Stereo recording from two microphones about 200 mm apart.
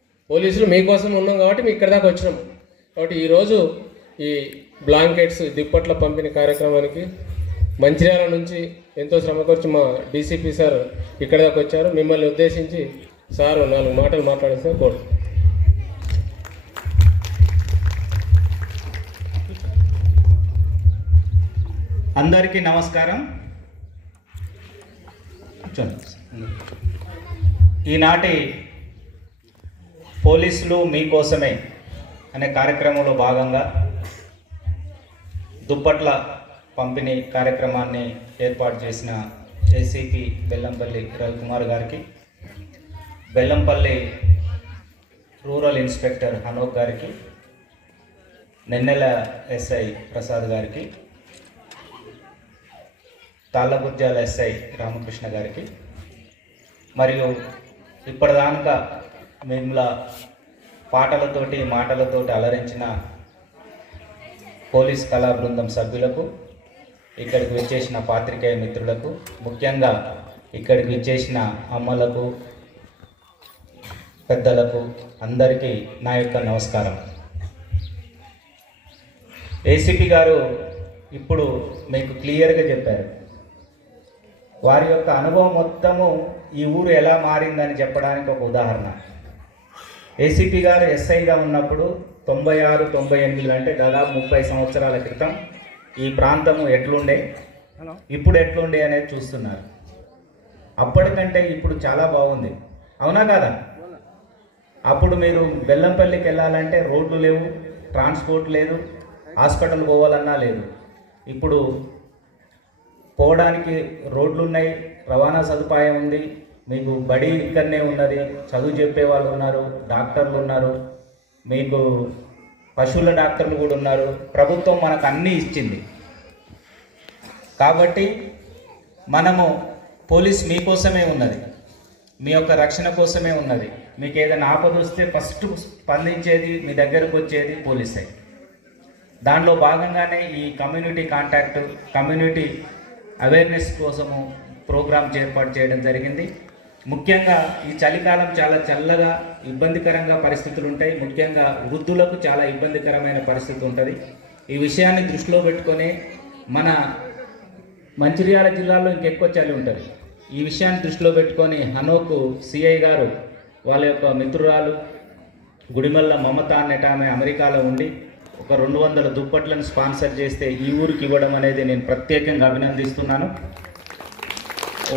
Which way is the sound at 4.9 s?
65° right (ahead or behind).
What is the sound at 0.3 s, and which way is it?
A man's voice, 65° right (ahead or behind).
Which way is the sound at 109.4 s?
65° right (ahead or behind).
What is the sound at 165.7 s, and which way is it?
Speech, 70° right (ahead or behind).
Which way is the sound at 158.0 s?
65° right (ahead or behind).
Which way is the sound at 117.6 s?
70° right (ahead or behind).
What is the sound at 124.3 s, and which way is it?
A man's voice, 45° right (ahead or behind).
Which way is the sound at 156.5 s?
60° right (ahead or behind).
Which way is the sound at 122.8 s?
65° right (ahead or behind).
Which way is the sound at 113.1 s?
65° right (ahead or behind).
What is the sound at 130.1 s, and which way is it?
A man's voice, 65° right (ahead or behind).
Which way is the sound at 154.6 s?
65° right (ahead or behind).